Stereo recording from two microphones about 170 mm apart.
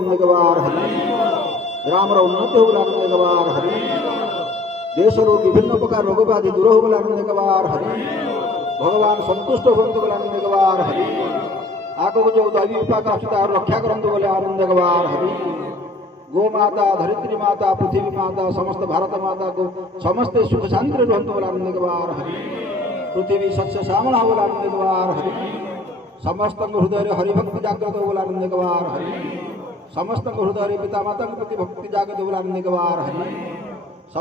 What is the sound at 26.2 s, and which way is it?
A man's voice, 30° right (ahead or behind).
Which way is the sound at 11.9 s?
30° right (ahead or behind).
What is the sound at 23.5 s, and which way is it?
A man's voice, 35° right (ahead or behind).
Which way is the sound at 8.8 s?
40° right (ahead or behind).